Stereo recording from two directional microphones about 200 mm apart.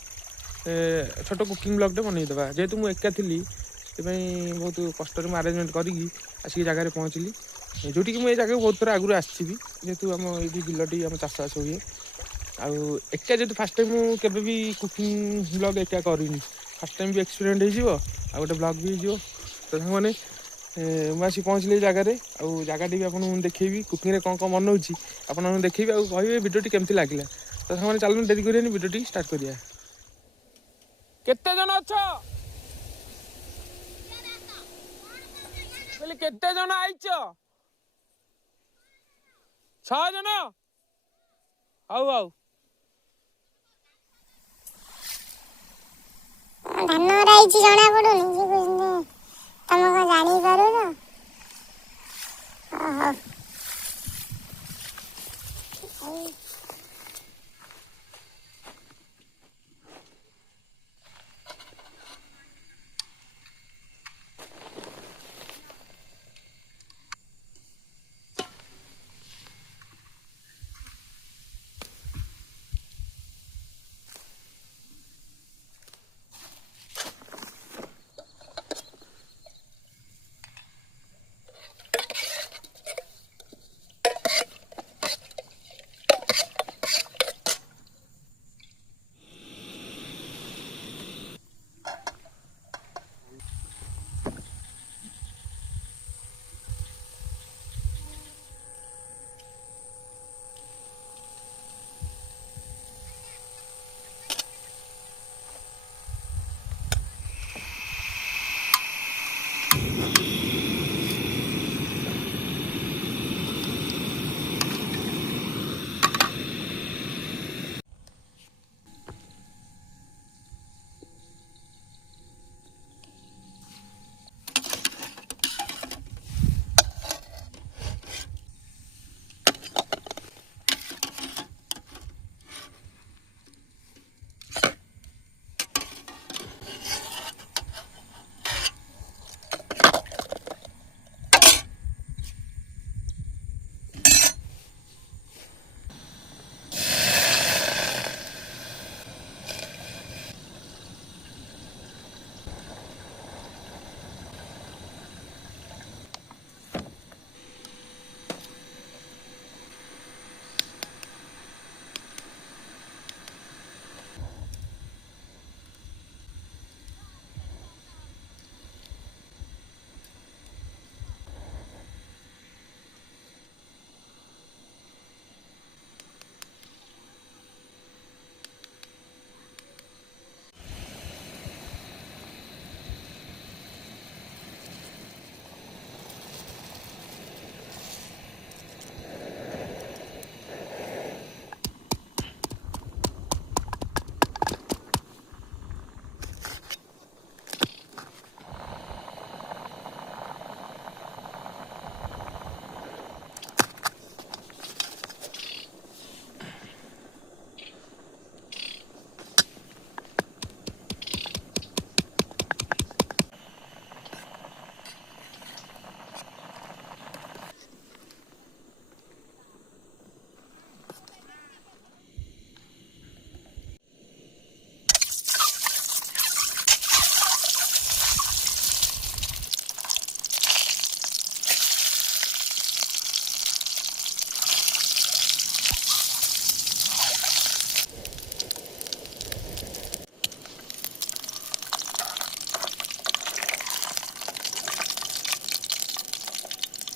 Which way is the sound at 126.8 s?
20° right (ahead or behind).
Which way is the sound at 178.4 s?
5° left (ahead or behind).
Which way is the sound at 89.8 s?
5° left (ahead or behind).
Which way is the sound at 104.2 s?
5° left (ahead or behind).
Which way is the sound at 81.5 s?
5° right (ahead or behind).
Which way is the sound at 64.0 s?
10° right (ahead or behind).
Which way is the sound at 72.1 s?
10° right (ahead or behind).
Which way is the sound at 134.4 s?
15° right (ahead or behind).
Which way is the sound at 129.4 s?
10° right (ahead or behind).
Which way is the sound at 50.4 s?
5° right (ahead or behind).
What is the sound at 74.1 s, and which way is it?
Whip, 15° right (ahead or behind).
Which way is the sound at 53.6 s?
5° right (ahead or behind).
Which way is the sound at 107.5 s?
Centre (ahead or behind).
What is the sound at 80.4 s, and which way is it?
Stir, 10° right (ahead or behind).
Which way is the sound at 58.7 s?
10° left (ahead or behind).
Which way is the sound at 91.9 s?
20° right (ahead or behind).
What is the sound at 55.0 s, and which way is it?
Clip-clop, 15° left (ahead or behind).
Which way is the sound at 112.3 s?
10° right (ahead or behind).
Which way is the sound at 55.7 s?
20° left (ahead or behind).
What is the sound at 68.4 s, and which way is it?
Chop, centre (ahead or behind).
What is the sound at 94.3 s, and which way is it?
Vehicle, 15° right (ahead or behind).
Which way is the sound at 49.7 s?
Centre (ahead or behind).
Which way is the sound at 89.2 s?
Centre (ahead or behind).